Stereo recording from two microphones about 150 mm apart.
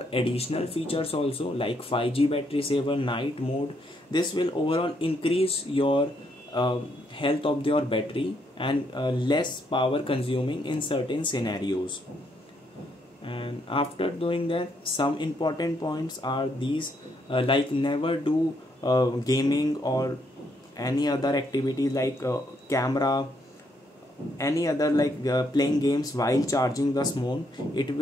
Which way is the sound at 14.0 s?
35° left (ahead or behind).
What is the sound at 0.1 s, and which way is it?
Speech, 40° left (ahead or behind).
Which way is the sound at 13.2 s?
35° left (ahead or behind).